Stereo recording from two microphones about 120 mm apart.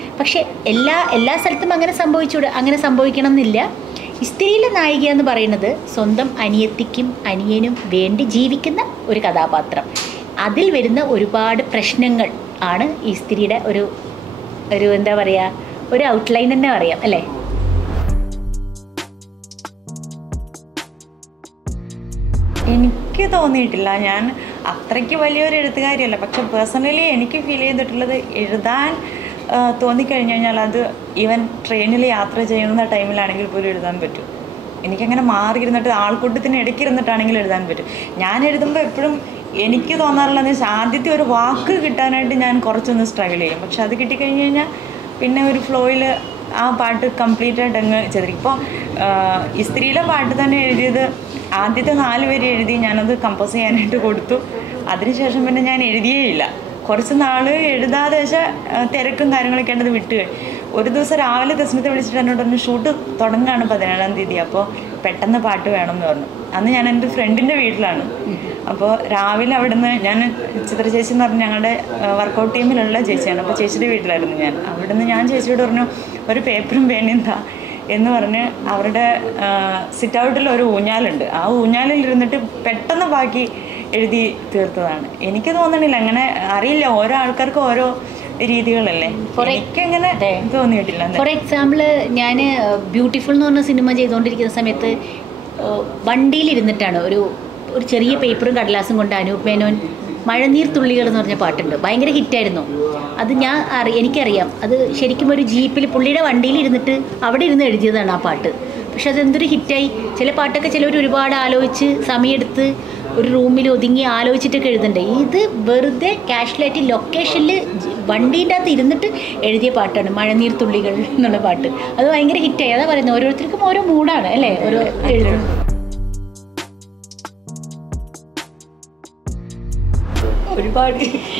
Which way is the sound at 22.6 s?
20° right (ahead or behind).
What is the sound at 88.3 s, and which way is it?
Speech, 20° right (ahead or behind).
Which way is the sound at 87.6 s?
20° right (ahead or behind).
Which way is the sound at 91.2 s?
Centre (ahead or behind).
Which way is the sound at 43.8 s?
20° right (ahead or behind).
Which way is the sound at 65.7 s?
20° right (ahead or behind).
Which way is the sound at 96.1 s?
Centre (ahead or behind).